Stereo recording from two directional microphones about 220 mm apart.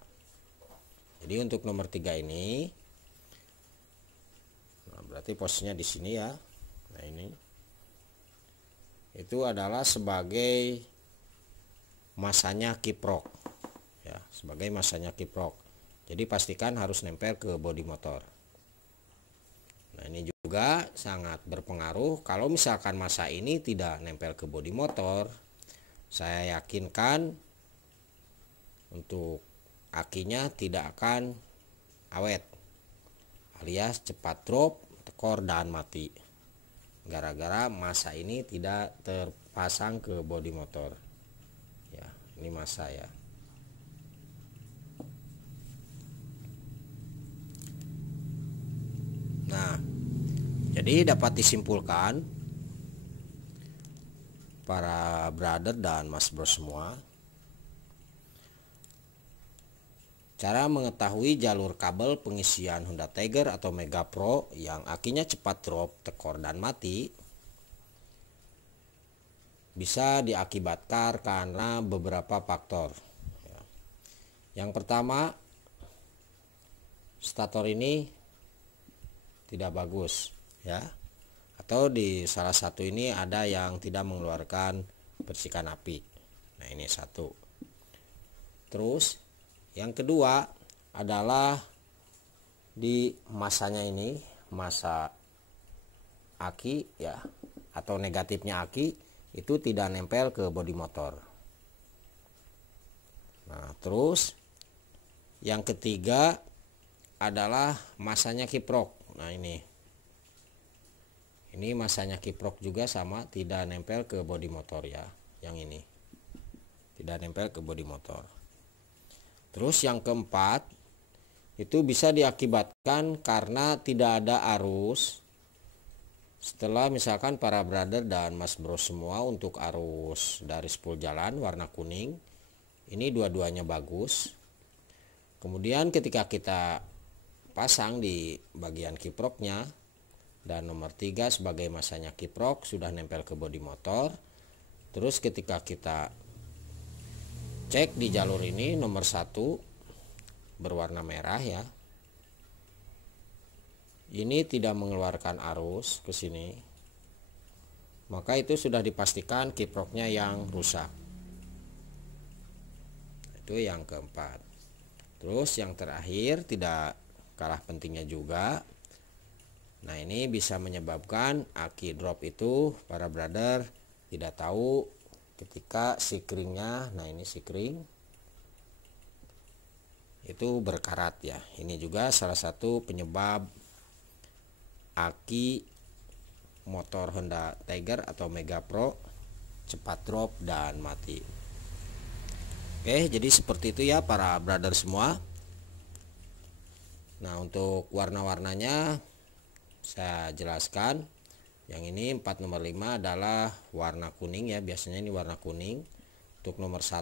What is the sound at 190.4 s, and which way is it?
Speech, 30° left (ahead or behind).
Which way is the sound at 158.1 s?
30° left (ahead or behind).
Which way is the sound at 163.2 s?
40° left (ahead or behind).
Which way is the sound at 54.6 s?
40° left (ahead or behind).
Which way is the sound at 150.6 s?
35° left (ahead or behind).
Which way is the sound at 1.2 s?
35° left (ahead or behind).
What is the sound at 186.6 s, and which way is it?
Speech, 35° left (ahead or behind).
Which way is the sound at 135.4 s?
35° left (ahead or behind).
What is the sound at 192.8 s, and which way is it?
Speech, 35° left (ahead or behind).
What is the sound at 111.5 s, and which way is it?
Speech, 35° left (ahead or behind).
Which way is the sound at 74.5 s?
30° left (ahead or behind).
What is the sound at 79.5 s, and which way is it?
Speech, 30° left (ahead or behind).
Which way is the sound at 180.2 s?
30° left (ahead or behind).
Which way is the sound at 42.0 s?
40° left (ahead or behind).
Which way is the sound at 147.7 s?
30° left (ahead or behind).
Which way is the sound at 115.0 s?
40° left (ahead or behind).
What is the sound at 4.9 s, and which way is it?
Speech, 20° left (ahead or behind).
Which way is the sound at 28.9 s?
30° left (ahead or behind).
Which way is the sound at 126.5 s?
35° left (ahead or behind).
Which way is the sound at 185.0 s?
35° left (ahead or behind).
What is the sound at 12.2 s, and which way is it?
Speech, 30° left (ahead or behind).